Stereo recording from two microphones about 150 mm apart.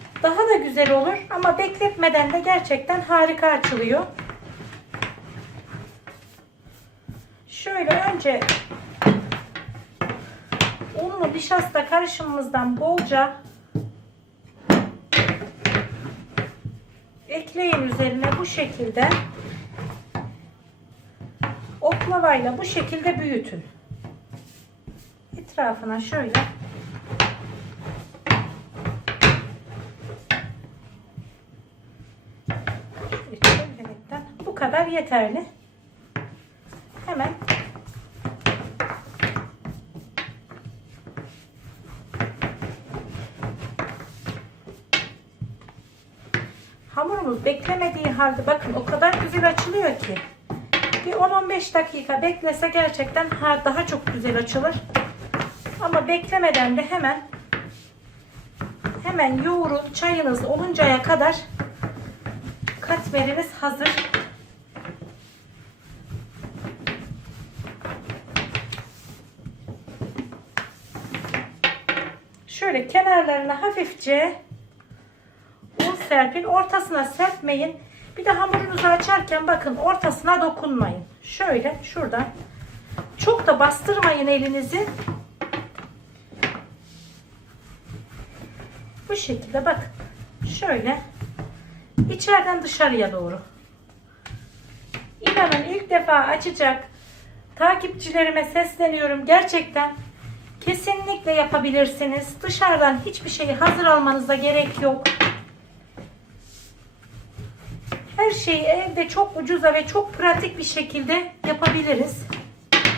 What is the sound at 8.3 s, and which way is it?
A woman's voice, 15° left (ahead or behind).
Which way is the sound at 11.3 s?
20° left (ahead or behind).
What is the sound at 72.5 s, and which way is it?
A woman's voice, 10° left (ahead or behind).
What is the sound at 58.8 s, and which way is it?
A woman's voice, 20° left (ahead or behind).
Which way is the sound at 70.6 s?
20° left (ahead or behind).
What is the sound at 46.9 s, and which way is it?
A woman's voice, 20° left (ahead or behind).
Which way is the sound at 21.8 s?
20° left (ahead or behind).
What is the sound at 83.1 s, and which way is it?
A woman's voice, 20° left (ahead or behind).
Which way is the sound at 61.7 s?
25° left (ahead or behind).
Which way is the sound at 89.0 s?
15° left (ahead or behind).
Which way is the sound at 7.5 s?
15° left (ahead or behind).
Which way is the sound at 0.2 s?
20° left (ahead or behind).